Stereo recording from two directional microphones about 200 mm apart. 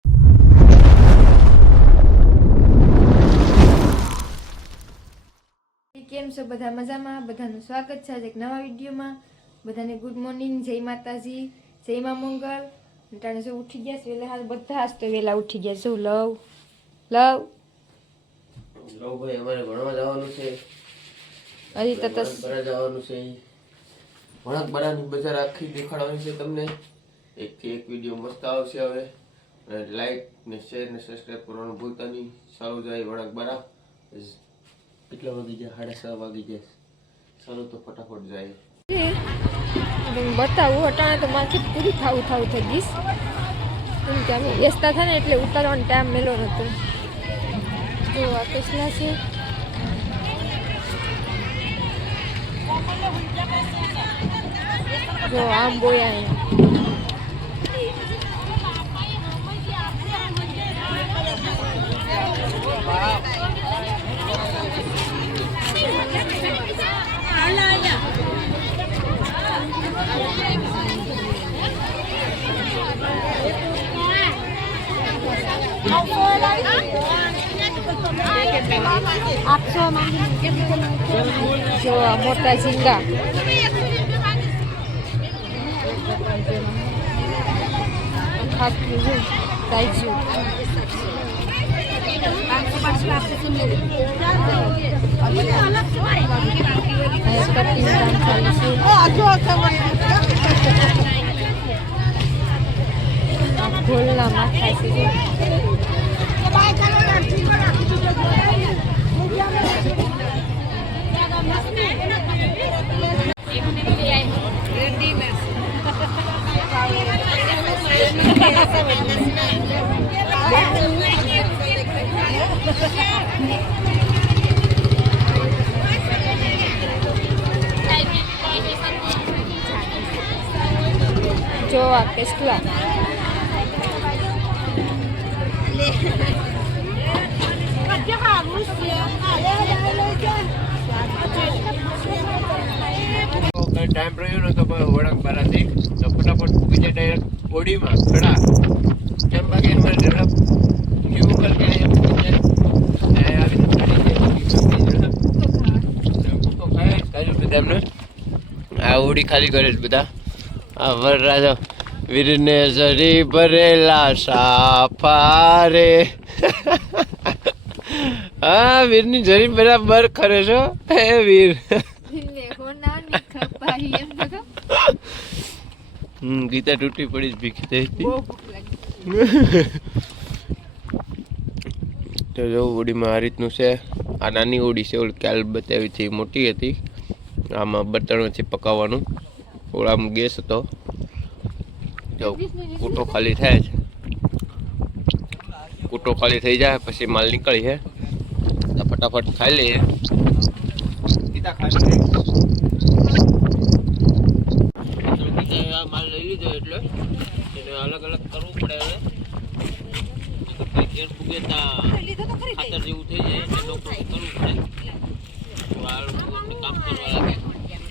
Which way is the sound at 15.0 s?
25° right (ahead or behind).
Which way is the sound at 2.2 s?
Centre (ahead or behind).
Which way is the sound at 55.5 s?
25° right (ahead or behind).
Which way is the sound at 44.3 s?
25° right (ahead or behind).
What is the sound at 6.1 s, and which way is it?
A woman's voice, 5° left (ahead or behind).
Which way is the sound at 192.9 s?
5° right (ahead or behind).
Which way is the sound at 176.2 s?
10° right (ahead or behind).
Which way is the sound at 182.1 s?
5° right (ahead or behind).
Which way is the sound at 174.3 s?
10° right (ahead or behind).